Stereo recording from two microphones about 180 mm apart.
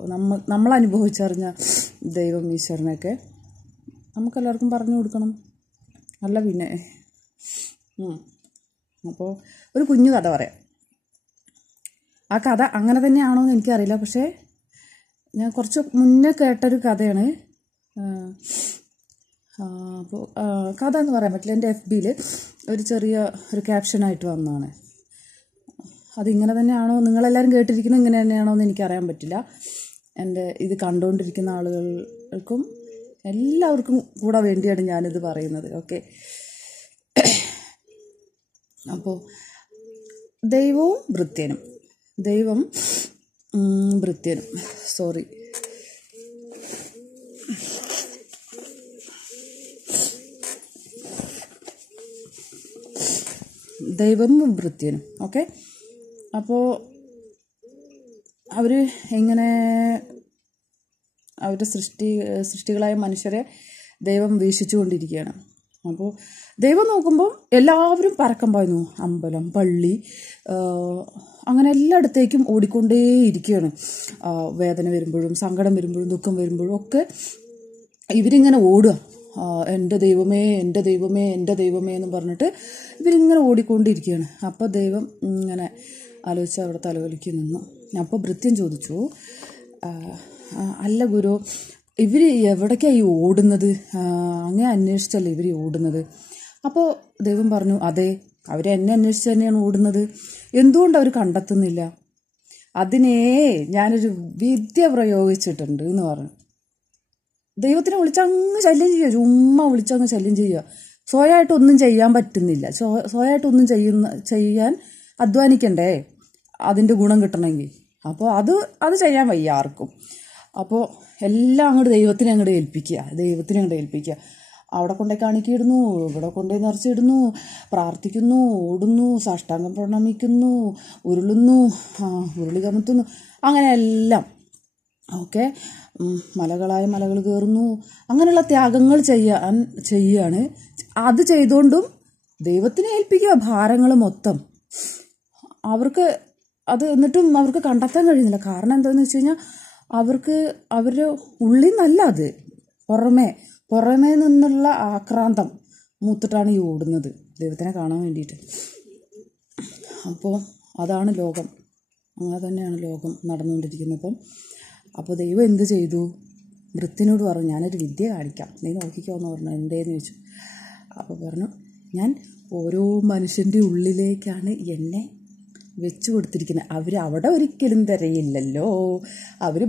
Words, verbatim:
നമ്മൾ നമ്മൾ അനുഭവിച്ചറിഞ്ഞ ദൈവം ഈശ്വരനൊക്കെ നമുക്കെല്ലാവർക്കും പറഞ്ഞു കൊടുക്കണം, അല്ല പിന്നെ. അപ്പോൾ ഒരു കുഞ്ഞു കഥ പറയാം. ആ കഥ അങ്ങനെ തന്നെയാണോ എന്ന് എനിക്കറിയില്ല, പക്ഷേ ഞാൻ കുറച്ച് മുന്നേ കേട്ടൊരു കഥയാണ്. അപ്പോൾ കഥ എന്ന് പറയാൻ പറ്റില്ല, എൻ്റെ എഫ് ബിയിൽ ഒരു ചെറിയ ഒരു ക്യാപ്ഷനായിട്ട് വന്നതാണ്. അതിങ്ങനെ തന്നെയാണോ, നിങ്ങളെല്ലാവരും കേട്ടിരിക്കുന്നത് ഇങ്ങനെ തന്നെയാണോ എന്ന് എനിക്കറിയാൻ പറ്റില്ല. എൻ്റെ ഇത് കണ്ടുകൊണ്ടിരിക്കുന്ന ആളുകൾക്കും എല്ലാവർക്കും കൂടെ വേണ്ടിയാണ് ഞാനിത് പറയുന്നത്. ഓക്കെ, അപ്പോൾ ദൈവവും ഭൃത്യനും ദൈവം ഭൃത്യനും സോറി ദൈവവും ഭൃത്യനും ഓക്കെ. അപ്പോൾ അവർ എങ്ങനെ അവരുടെ സൃഷ്ടി സൃഷ്ടികളായ മനുഷ്യരെ ദൈവം വീക്ഷിച്ചു കൊണ്ടിരിക്കുകയാണ്. അപ്പോൾ ദൈവം നോക്കുമ്പോൾ എല്ലാവരും പരക്കം പായുന്നു. അമ്പലം, പള്ളി, അങ്ങനെ എല്ലായിടത്തേക്കും ഓടിക്കൊണ്ടേയിരിക്കുകയാണ്. വേദന വരുമ്പോഴും സങ്കടം വരുമ്പോഴും ദുഃഖം വരുമ്പോഴും ഒക്കെ ഇവരിങ്ങനെ ഓടുക. എൻ്റെ ദൈവമേ എൻ്റെ ദൈവമേ എൻ്റെ ദൈവമേ എന്ന് പറഞ്ഞിട്ട് ഇവരിങ്ങനെ ഓടിക്കൊണ്ടിരിക്കുകയാണ്. അപ്പോൾ ദൈവം ഇങ്ങനെ ആലോചിച്ച് അവിടെ തലവലിക്ക് നിന്നു. അപ്പോൾ ഭൃത്യൻ ചോദിച്ചു, അല്ല ഗുരു, ഇവർ എവിടേക്കാണ് ഈ ഓടുന്നത്? അങ്ങനെ അന്വേഷിച്ചല്ലേ ഇവർ ഓടുന്നത്? അപ്പോൾ ദൈവം പറഞ്ഞു, അതെ, അവർ എന്നെ അന്വേഷിച്ച് തന്നെയാണ് ഓടുന്നത്. എന്തുകൊണ്ട് അവർ കണ്ടെത്തുന്നില്ല? അതിനേ ഞാനൊരു വിദ്യ പ്രയോഗിച്ചിട്ടുണ്ട് എന്ന് പറഞ്ഞു. ദൈവത്തിനെ വിളിച്ചങ്ങ് ശല്യം ചെയ്യുക, ചുമ്മാ വിളിച്ചങ്ങ് ശല്യം ചെയ്യുക. സ്വയമായിട്ടൊന്നും ചെയ്യാൻ പറ്റുന്നില്ല. സ്വയമായിട്ടൊന്നും ചെയ്യുന്ന ചെയ്യാൻ അധ്വാനിക്കണ്ടേ അതിൻ്റെ ഗുണം കിട്ടണമെങ്കിൽ. അപ്പോൾ അത് അത് ചെയ്യാൻ വയ്യ ആർക്കും. അപ്പോൾ എല്ലാം അങ്ങോട്ട് ദൈവത്തിനെ അങ്ങോട്ട് ഏൽപ്പിക്കുക, ദൈവത്തിനെ അങ്ങോട്ട് ഏൽപ്പിക്കുക. അവിടെ കൊണ്ടേ കാണിക്കിടുന്നു, ഇവിടെ കൊണ്ടേ നിറച്ചിടുന്നു, പ്രാർത്ഥിക്കുന്നു, ഓടുന്നു, സാഷ്ടാംഗം പ്രണമിക്കുന്നു, ഉരുളുന്നു, ഉരുളി കമത്തുന്നു, അങ്ങനെയെല്ലാം ഓക്കെ. മലകളായ മലകൾ കയറുന്നു, അങ്ങനെയുള്ള ത്യാഗങ്ങൾ ചെയ്യാൻ ചെയ്യുകയാണ്. അത് ചെയ്തുകൊണ്ടും ദൈവത്തിനെ ഏൽപ്പിക്കുക ഭാരങ്ങൾ മൊത്തം. അവർക്ക് അത് എന്നിട്ടും അവർക്ക് കണ്ടെത്താൻ കഴിയുന്നില്ല. കാരണം എന്താണെന്ന് വെച്ച് കഴിഞ്ഞാൽ അവർക്ക് അവരുടെ ഉള്ളിൽ നിന്നല്ല, അത് പുറമേ പുറമേ നിന്നുള്ള ആക്രാന്തം മൂത്തിട്ടാണ് ഈ ഓടുന്നത് ദൈവത്തിനെ കാണാൻ വേണ്ടിയിട്ട്. അപ്പോൾ അതാണ് ലോകം, അങ്ങനെ തന്നെയാണ് ലോകം നടന്നുകൊണ്ടിരിക്കുന്നത് ഇപ്പം. അപ്പോൾ ദൈവം എന്ത് ചെയ്തു? ഭൃത്യനോട് പറഞ്ഞു, ഞാനൊരു വിദ്യ കാണിക്കാം, നീ നോക്കിക്കോ എന്ന് പറഞ്ഞു. എന്തേന്ന് ചോദിച്ചു. അപ്പോൾ പറഞ്ഞു, ഞാൻ ഓരോ മനുഷ്യൻ്റെ ഉള്ളിലേക്കാണ് എന്നെ വെച്ചു കൊടുത്തിരിക്കുന്നത്. അവർ അവിടെ ഒരിക്കലും തിരയില്ലല്ലോ, അവർ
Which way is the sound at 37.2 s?
15° right (ahead or behind).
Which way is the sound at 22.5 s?
15° right (ahead or behind).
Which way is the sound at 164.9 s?
15° right (ahead or behind).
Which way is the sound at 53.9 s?
15° right (ahead or behind).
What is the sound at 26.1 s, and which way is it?
Speech, 15° right (ahead or behind).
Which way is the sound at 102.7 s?
15° right (ahead or behind).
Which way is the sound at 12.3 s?
15° right (ahead or behind).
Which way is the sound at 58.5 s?
15° right (ahead or behind).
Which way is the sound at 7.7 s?
25° right (ahead or behind).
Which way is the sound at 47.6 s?
25° left (ahead or behind).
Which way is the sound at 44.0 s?
20° right (ahead or behind).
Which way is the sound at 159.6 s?
15° right (ahead or behind).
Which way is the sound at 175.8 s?
15° right (ahead or behind).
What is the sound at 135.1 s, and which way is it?
A woman's voice, 20° right (ahead or behind).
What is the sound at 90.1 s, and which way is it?
A woman's voice, 20° right (ahead or behind).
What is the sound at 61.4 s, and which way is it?
Speech, 20° right (ahead or behind).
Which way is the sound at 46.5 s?
60° right (ahead or behind).